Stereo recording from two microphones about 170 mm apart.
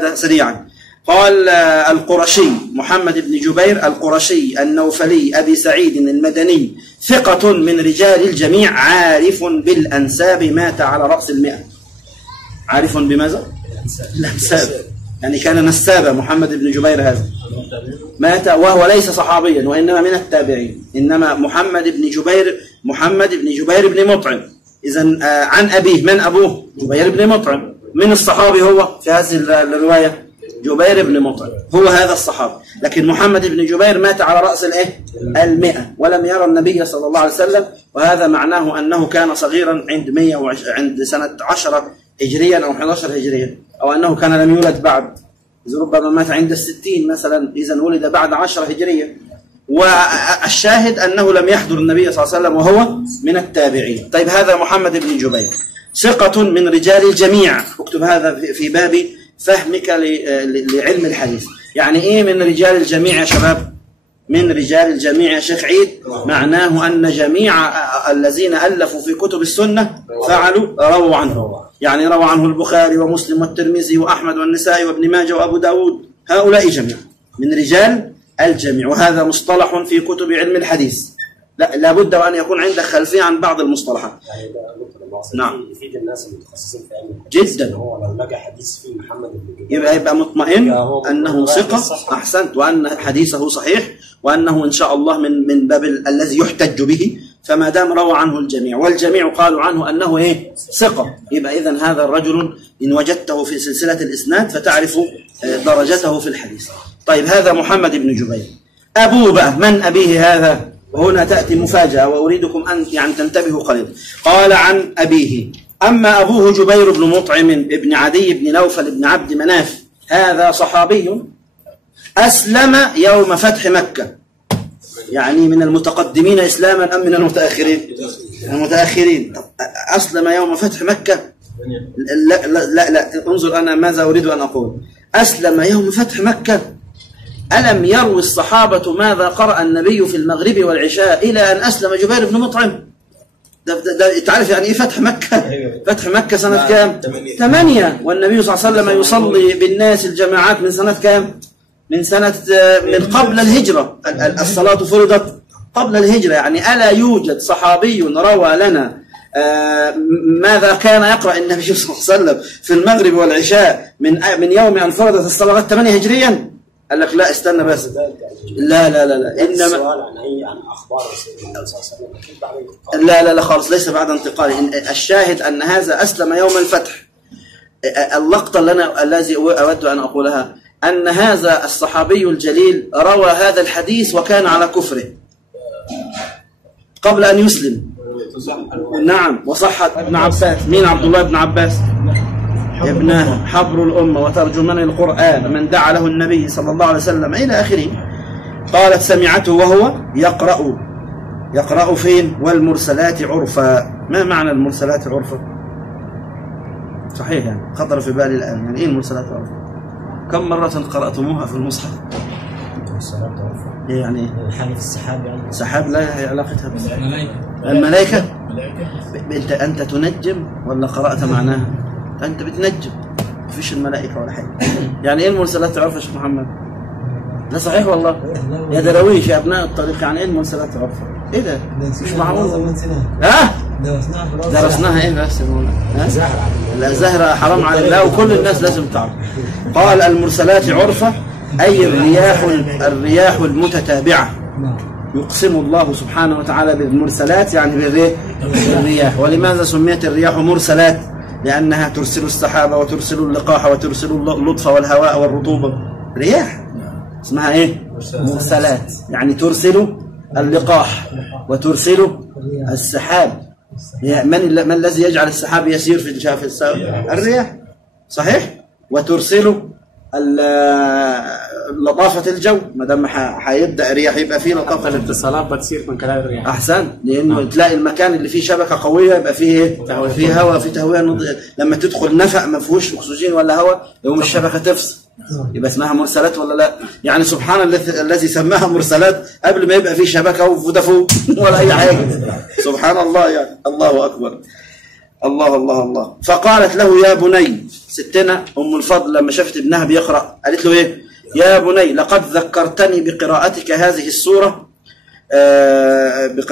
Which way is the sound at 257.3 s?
10° left (ahead or behind).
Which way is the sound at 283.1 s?
15° left (ahead or behind).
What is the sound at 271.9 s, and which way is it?
A man's voice, 5° left (ahead or behind).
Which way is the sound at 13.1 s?
Centre (ahead or behind).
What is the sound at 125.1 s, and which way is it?
A man's voice, centre (ahead or behind).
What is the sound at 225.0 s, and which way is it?
Speech, 5° left (ahead or behind).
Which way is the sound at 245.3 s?
15° left (ahead or behind).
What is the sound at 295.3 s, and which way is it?
A man's voice, 5° left (ahead or behind).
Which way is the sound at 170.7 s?
60° right (ahead or behind).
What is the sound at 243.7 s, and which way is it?
A man's voice, 5° left (ahead or behind).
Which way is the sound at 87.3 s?
Centre (ahead or behind).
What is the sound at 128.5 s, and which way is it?
A man's voice, 5° left (ahead or behind).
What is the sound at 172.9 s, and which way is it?
A man's voice, centre (ahead or behind).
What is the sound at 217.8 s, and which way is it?
Speech, 5° left (ahead or behind).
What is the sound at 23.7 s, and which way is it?
A man's voice, 5° left (ahead or behind).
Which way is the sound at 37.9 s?
10° left (ahead or behind).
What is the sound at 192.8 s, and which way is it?
A man's voice, centre (ahead or behind).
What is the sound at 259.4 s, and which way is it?
A man's voice, 10° left (ahead or behind).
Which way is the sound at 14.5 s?
Centre (ahead or behind).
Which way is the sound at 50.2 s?
5° left (ahead or behind).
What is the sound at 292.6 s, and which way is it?
A man's voice, 5° left (ahead or behind).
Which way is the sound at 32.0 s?
Centre (ahead or behind).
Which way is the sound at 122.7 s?
5° left (ahead or behind).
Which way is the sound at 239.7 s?
5° left (ahead or behind).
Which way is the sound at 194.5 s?
10° left (ahead or behind).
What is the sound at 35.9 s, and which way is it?
A man's voice, 15° left (ahead or behind).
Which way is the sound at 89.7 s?
5° left (ahead or behind).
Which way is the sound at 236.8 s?
Centre (ahead or behind).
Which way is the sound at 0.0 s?
Centre (ahead or behind).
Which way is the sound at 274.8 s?
25° left (ahead or behind).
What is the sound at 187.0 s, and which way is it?
A man's voice, centre (ahead or behind).